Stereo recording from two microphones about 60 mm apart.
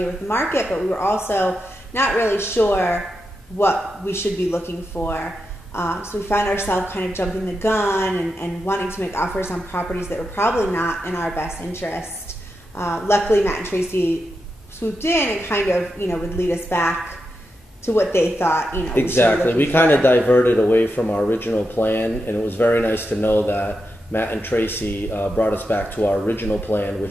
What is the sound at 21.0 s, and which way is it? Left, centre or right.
Speech, left.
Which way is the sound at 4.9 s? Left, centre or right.
Left.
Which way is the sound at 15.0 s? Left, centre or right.
Left.